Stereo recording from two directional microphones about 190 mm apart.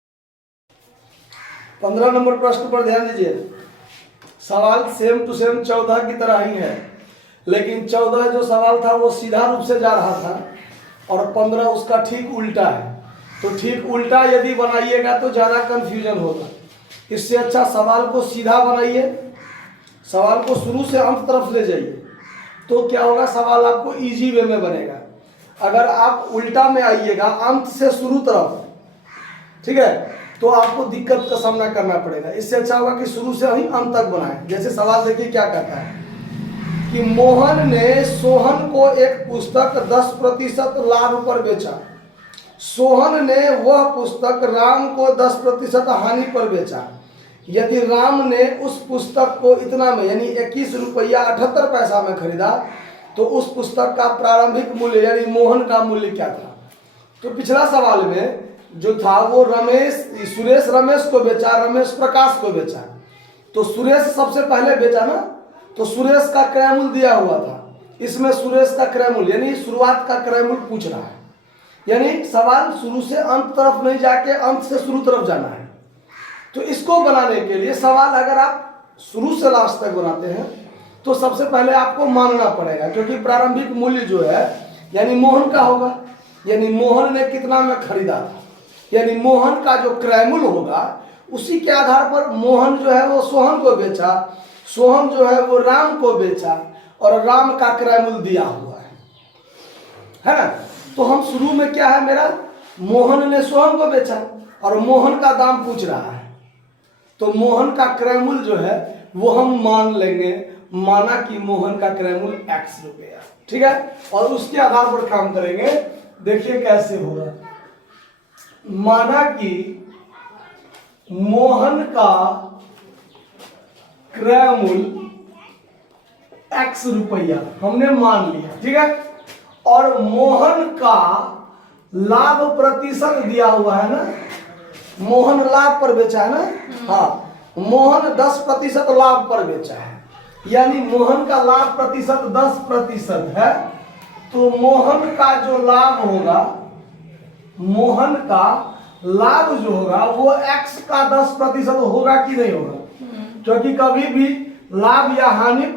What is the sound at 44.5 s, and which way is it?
Speech, 25° right (ahead or behind).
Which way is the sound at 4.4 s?
30° right (ahead or behind).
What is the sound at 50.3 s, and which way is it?
Speech, 25° right (ahead or behind).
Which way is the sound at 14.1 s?
30° right (ahead or behind).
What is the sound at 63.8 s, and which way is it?
Speech, 25° right (ahead or behind).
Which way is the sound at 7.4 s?
30° right (ahead or behind).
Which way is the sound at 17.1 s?
30° right (ahead or behind).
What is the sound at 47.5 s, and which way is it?
Speech, 25° right (ahead or behind).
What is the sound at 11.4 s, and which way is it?
A man's voice, 30° right (ahead or behind).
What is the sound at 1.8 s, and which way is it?
A man's voice, 30° right (ahead or behind).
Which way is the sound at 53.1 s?
25° right (ahead or behind).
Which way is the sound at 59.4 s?
20° right (ahead or behind).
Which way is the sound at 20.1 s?
30° right (ahead or behind).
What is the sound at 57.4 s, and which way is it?
Speech, 25° right (ahead or behind).